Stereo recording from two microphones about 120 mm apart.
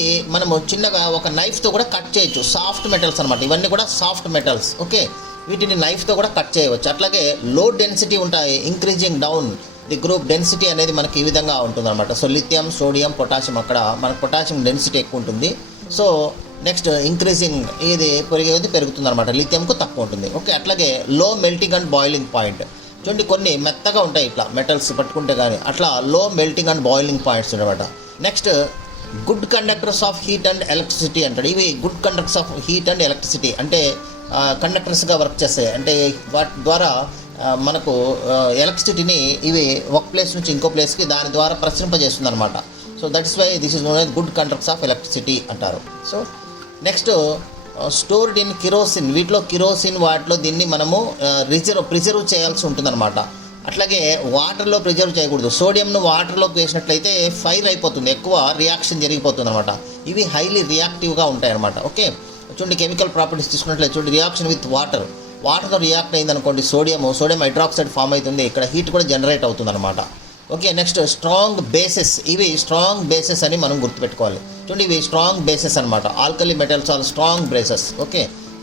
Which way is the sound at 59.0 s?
65° left (ahead or behind).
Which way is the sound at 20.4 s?
60° left (ahead or behind).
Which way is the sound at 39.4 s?
35° left (ahead or behind).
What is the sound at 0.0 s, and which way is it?
Speech, 60° left (ahead or behind).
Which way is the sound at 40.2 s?
55° left (ahead or behind).